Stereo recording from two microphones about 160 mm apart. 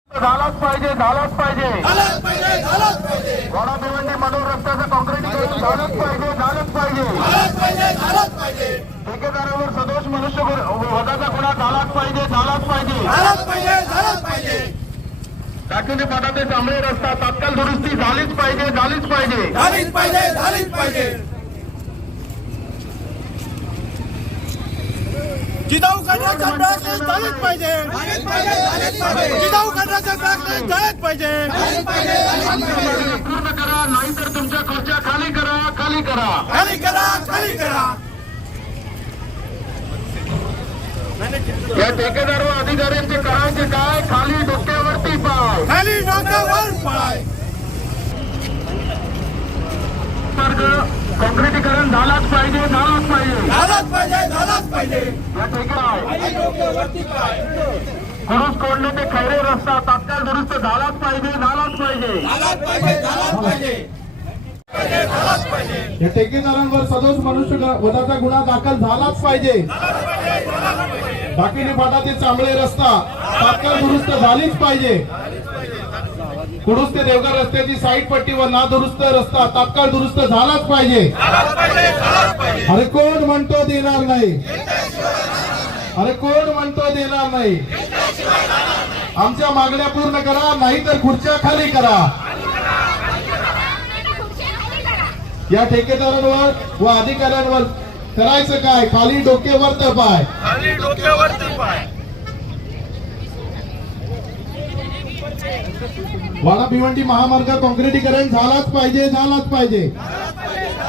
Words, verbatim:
झालाच पाहिजे झालाच पाहिजे वाडा भिवंडी मनोर रस्त्याचं काँक्रिटीकरण झालंच पाहिजे झालंच पाहिजे ठेकेदारावर सदोष मनुष्य वधाचा गुन्हा झालाच पाहिजे झालाच पाहिजे टाकिवली पाटा ते जांभळे रस्ता तात्काळ दुरुस्ती झालीच पाहिजे झालीच पाहिजे जिजाऊ खंडाचा ब्लॅकलिस्ट झालीच पाहिजे जिजाऊ खंडाचा ब्लॅकलिस्ट झालीच पाहिजे पूर्ण करा नाहीतर तुमच्या खुर्च्या खाली करा खाली करा खाली करा खाली करा या ठेकेदार व अधिकाऱ्यांचे करायचे काय खाली डोक्यावरती पाय खाली डोक्यावर पाय काँक्रिटीकरण झालाच पाहिजे झालाच पाहिजे झालाच पाहिजे झालाच पाहिजे या ठेकेदार कुरुस कोंडणे ते खैरे रस्ता तात्काळ दुरुस्त झालाच पाहिजे झालाच पाहिजे या ठेकेदारांवर सदोष मनुष्य वधाचा गुन्हा दाखल झालाच पाहिजे दाखिवली फाटा ते जांभळे रस्ता तात्काळ दुरुस्त झालीच पाहिजे कुडूस ते देवघर रस्त्याची साईड पट्टी व नादुरुस्त रस्ता तात्काळ दुरुस्त झालाच पाहिजे अरे कोण म्हणतो देणार नाही अरे कोण म्हणतो देणार नाही आमच्या मागण्या पूर्ण करा नाहीतर खुर्च्या खाली करा या ठेकेदारांवर व अधिकाऱ्यांवर करायचं काय खाली डोक्यावर पाय खाली डोक्यावर पाय वाडा भिवंडी महामार्ग काँक्रिटीकरण झालाच पाहिजे झालाच पाहिजे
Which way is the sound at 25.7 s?
20° right (ahead or behind).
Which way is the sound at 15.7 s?
10° left (ahead or behind).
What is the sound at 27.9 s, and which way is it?
Speech, 15° left (ahead or behind).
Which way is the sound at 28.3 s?
Centre (ahead or behind).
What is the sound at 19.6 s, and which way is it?
Speech, 10° right (ahead or behind).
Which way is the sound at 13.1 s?
15° right (ahead or behind).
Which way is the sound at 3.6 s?
Centre (ahead or behind).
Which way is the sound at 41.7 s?
5° left (ahead or behind).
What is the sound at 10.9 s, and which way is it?
A man's voice, 15° left (ahead or behind).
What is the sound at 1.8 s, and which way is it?
Speech, 15° right (ahead or behind).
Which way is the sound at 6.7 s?
5° right (ahead or behind).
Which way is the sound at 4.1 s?
10° right (ahead or behind).